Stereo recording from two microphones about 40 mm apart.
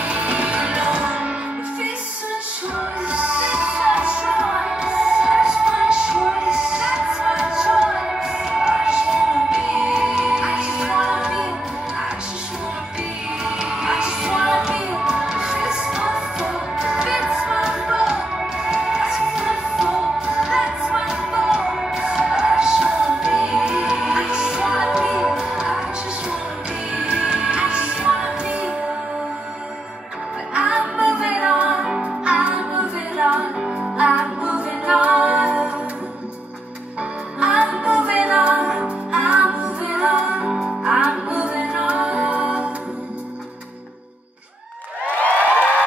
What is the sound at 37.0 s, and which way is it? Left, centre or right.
Music, right.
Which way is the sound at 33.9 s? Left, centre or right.
Right.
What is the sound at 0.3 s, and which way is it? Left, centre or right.
Music, right.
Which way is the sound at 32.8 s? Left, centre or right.
Right.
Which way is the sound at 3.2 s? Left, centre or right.
Right.